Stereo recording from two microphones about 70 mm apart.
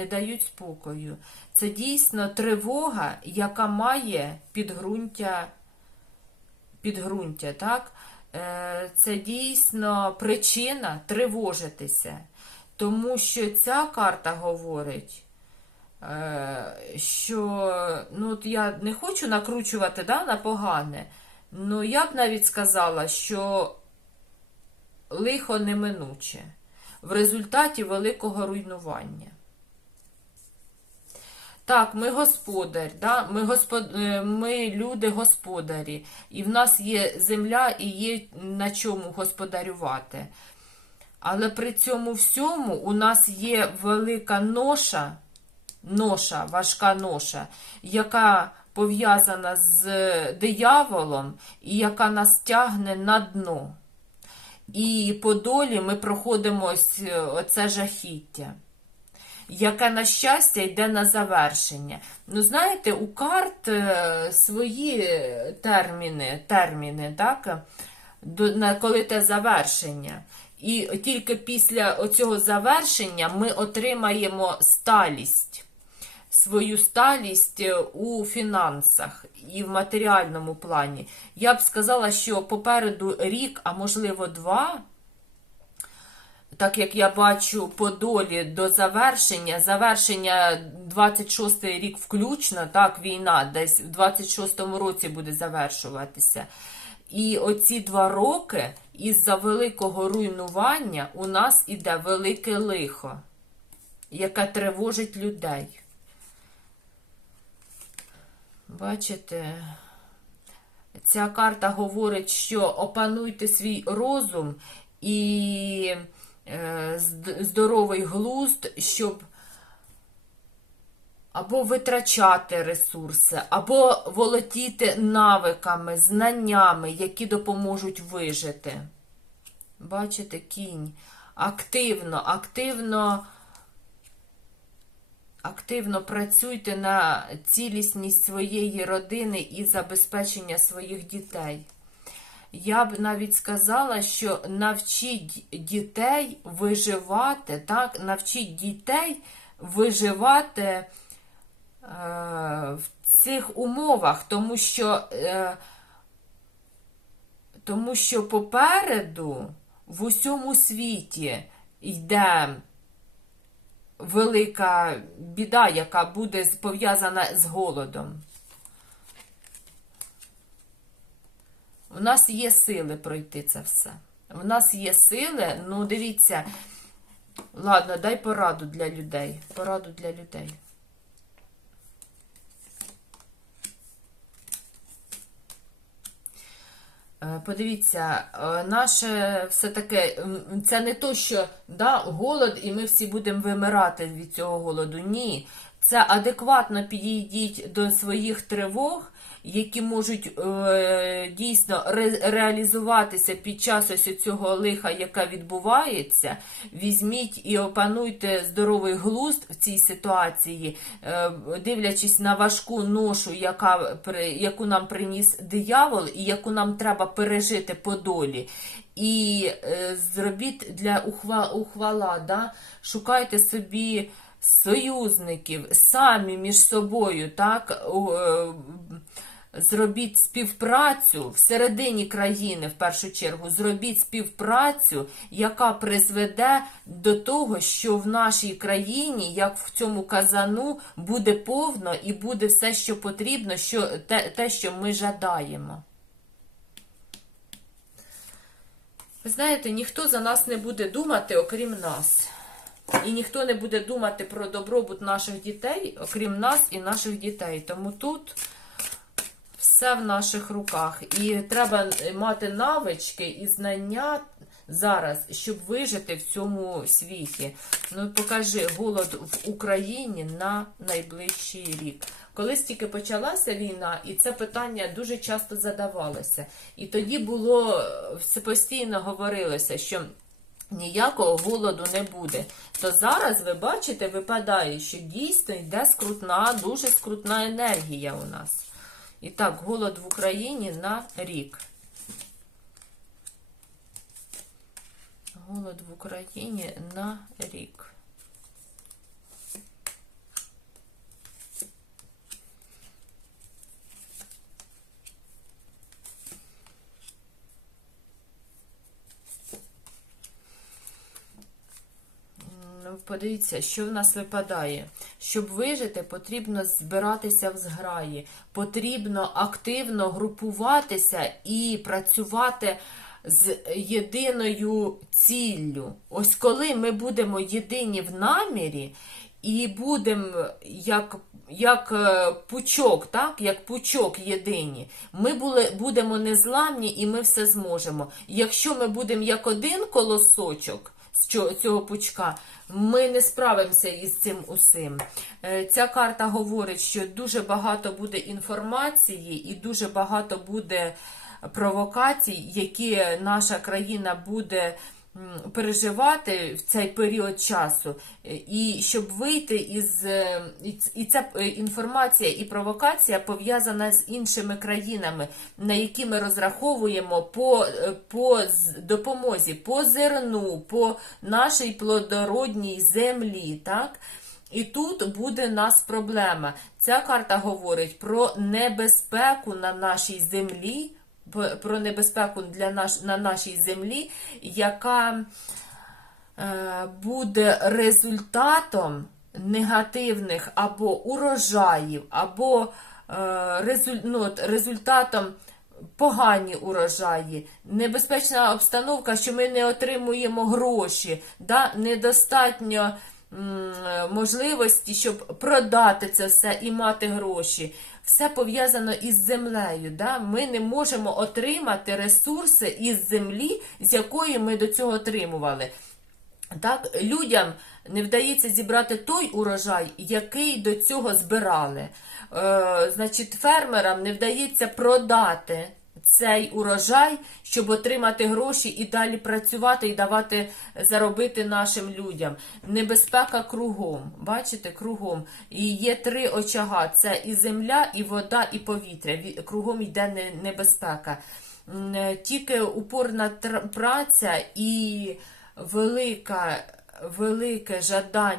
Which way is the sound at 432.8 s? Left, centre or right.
Left.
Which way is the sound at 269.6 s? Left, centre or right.
Centre.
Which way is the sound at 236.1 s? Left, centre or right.
Left.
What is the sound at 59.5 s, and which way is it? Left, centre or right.
A woman's voice, left.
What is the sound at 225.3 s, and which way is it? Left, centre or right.
Speech, centre.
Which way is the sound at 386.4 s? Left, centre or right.
Left.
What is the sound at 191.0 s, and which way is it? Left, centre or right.
Speech, left.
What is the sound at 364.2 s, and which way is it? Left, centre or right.
Speech, left.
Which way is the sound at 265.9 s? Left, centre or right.
Left.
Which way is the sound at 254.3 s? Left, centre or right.
Centre.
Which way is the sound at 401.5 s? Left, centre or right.
Left.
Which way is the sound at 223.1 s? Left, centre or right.
Left.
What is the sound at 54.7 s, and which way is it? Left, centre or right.
A woman's voice, left.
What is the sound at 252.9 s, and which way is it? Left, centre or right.
Speech, left.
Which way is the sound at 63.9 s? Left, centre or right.
Left.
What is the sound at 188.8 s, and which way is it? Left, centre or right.
Speech, left.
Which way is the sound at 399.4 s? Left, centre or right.
Left.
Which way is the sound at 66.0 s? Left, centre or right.
Left.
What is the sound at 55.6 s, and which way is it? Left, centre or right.
A woman's voice, centre.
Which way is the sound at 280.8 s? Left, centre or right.
Centre.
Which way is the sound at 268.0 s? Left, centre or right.
Centre.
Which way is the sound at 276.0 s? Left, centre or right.
Left.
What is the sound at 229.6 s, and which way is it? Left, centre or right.
Speech, left.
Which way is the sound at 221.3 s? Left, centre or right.
Left.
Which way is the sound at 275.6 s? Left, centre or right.
Left.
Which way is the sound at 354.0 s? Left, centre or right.
Left.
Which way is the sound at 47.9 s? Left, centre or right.
Left.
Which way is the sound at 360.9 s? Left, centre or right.
Left.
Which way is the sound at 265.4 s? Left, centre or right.
Left.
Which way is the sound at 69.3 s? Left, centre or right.
Centre.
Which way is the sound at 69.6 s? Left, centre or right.
Centre.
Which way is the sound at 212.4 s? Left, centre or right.
Left.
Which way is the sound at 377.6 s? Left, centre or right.
Left.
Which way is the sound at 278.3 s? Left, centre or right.
Left.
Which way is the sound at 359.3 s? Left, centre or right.
Left.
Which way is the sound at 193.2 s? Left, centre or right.
Left.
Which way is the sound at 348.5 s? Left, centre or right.
Centre.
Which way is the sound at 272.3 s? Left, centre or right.
Left.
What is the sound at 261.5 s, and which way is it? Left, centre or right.
A woman's voice, left.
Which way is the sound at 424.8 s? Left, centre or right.
Left.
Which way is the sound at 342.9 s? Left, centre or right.
Left.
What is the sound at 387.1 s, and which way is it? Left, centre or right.
A woman's voice, left.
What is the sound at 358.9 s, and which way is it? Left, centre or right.
Speech, left.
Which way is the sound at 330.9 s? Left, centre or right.
Left.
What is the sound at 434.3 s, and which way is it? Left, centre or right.
A woman's voice, left.